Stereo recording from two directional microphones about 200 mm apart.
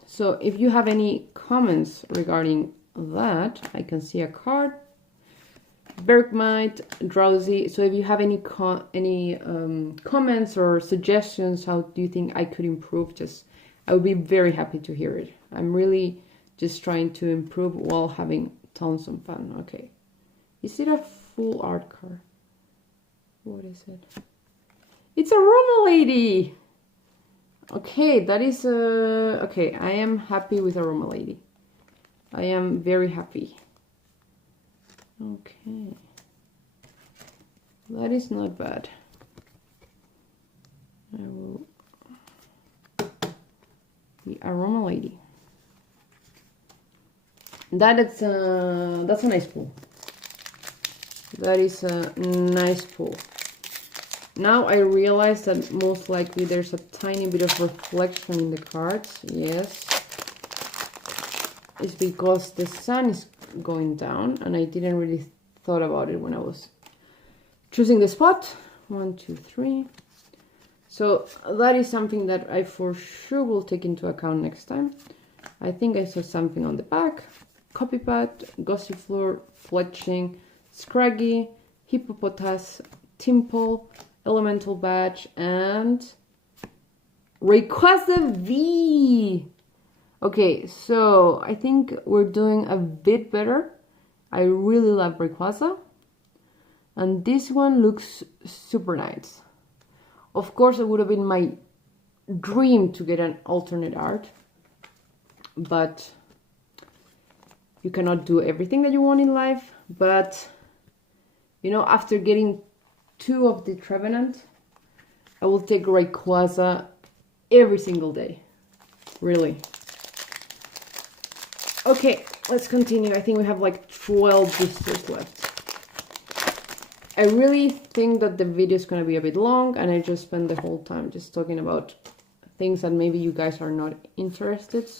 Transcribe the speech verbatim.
So if you have any comments regarding that, I can see a card. Bergmite, Drowsy. So if you have any co any um, comments or suggestions, how do you think I could improve? Just, I would be very happy to hear it. I'm really just trying to improve while having tons of fun. Okay. Is it a full art card? What is it? It's a Roma lady! Okay, that is a... Uh, okay, I am happy with a Roma lady. I am very happy. Okay. That is not bad. I will... The Aroma Lady. That is uh, that's a nice pull. That is a nice pull. Now I realize that most likely there's a tiny bit of reflection in the cards. Yes. It's because the sun is going down and I didn't really thought about it when I was choosing the spot. One, two, three. So that is something that I for sure will take into account next time. I think I saw something on the back. Copypat, Gossifleur, Fletching, Scraggy, Hippopotas, Timple, Elemental Badge, and Rayquaza V! Okay, so I think we're doing a bit better. I really love Rayquaza. And this one looks super nice. Of course, it would have been my dream to get an alternate art. But you cannot do everything that you want in life. But, you know, after getting two of the Trevenant, I will take Rayquaza every single day. Really. Okay, let's continue. I think we have like twelve boosters left. I really think that the video is going to be a bit long, and I just spent the whole time just talking about things that maybe you guys are not interested.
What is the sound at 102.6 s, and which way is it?
Speech, 25° left (ahead or behind).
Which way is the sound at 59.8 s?
Centre (ahead or behind).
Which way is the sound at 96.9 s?
25° left (ahead or behind).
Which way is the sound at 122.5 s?
35° left (ahead or behind).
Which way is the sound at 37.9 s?
25° left (ahead or behind).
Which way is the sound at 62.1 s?
20° left (ahead or behind).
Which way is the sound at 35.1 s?
35° left (ahead or behind).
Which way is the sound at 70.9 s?
30° left (ahead or behind).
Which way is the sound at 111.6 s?
30° left (ahead or behind).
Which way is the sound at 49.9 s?
Centre (ahead or behind).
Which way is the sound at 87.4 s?
30° left (ahead or behind).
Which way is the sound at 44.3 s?
40° left (ahead or behind).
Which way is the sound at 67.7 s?
25° left (ahead or behind).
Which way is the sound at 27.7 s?
25° left (ahead or behind).